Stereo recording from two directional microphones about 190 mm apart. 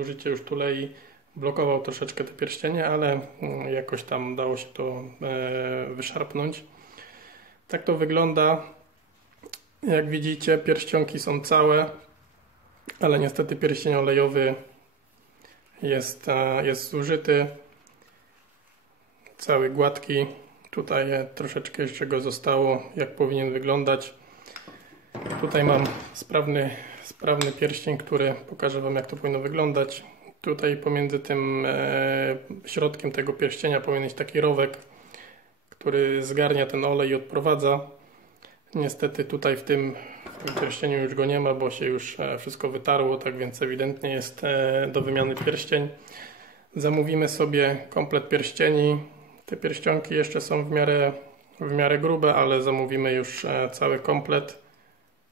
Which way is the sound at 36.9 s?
45° right (ahead or behind).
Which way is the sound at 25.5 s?
50° right (ahead or behind).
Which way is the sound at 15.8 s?
50° right (ahead or behind).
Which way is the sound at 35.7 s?
45° right (ahead or behind).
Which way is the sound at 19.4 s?
50° right (ahead or behind).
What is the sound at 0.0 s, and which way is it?
Speech, 50° right (ahead or behind).